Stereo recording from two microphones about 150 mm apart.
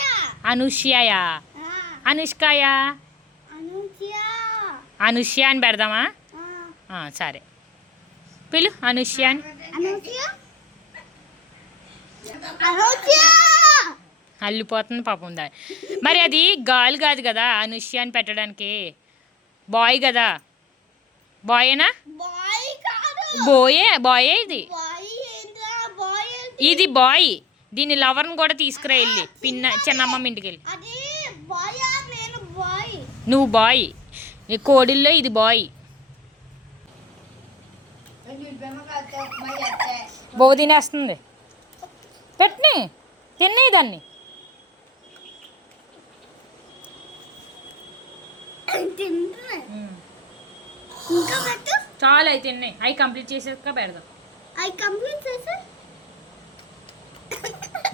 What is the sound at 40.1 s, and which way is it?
Speech, 30° right (ahead or behind).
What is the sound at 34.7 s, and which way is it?
Speech, 20° right (ahead or behind).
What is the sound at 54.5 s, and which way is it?
A child's voice, 15° left (ahead or behind).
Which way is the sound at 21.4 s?
10° right (ahead or behind).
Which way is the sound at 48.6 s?
5° left (ahead or behind).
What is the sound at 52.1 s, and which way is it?
A woman's voice, 90° right.